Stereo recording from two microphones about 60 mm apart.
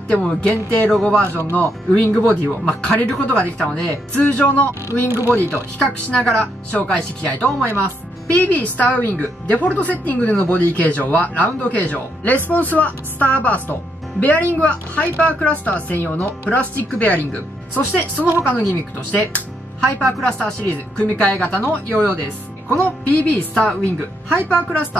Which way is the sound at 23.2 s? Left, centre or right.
Left.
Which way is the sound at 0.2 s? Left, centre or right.
Centre.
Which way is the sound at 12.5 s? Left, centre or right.
Left.